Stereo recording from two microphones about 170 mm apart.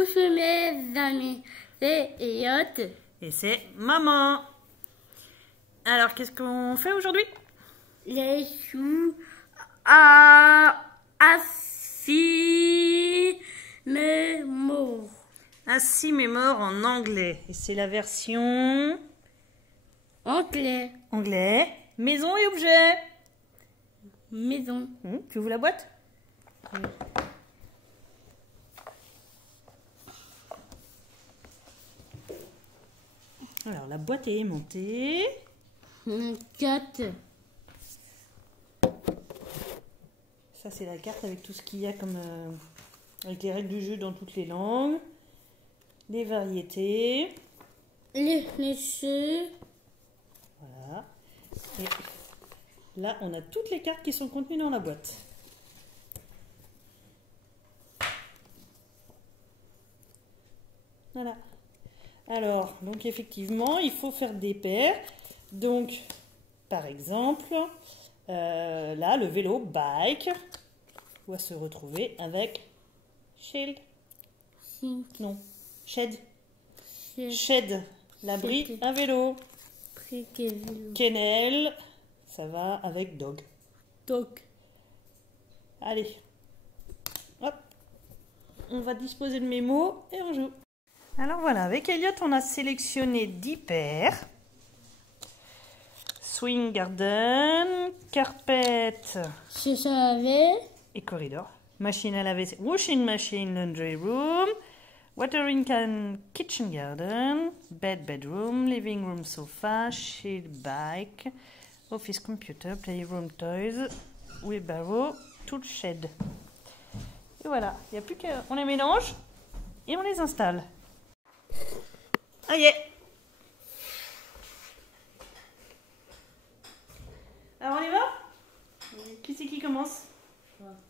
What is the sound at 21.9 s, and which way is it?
A woman's voice, 25° right (ahead or behind).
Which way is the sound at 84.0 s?
5° right (ahead or behind).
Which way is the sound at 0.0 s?
10° right (ahead or behind).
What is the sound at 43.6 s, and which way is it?
Speech, 35° right (ahead or behind).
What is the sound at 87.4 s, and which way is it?
Dog, 35° right (ahead or behind).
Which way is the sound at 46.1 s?
30° right (ahead or behind).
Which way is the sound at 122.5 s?
45° right (ahead or behind).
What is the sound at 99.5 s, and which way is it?
Speech, 30° left (ahead or behind).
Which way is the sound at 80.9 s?
35° right (ahead or behind).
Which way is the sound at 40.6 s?
35° right (ahead or behind).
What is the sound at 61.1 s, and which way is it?
A woman's voice, 30° right (ahead or behind).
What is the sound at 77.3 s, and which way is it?
Speech, 35° right (ahead or behind).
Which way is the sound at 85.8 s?
35° right (ahead or behind).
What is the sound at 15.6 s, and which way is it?
A woman's voice, 20° right (ahead or behind).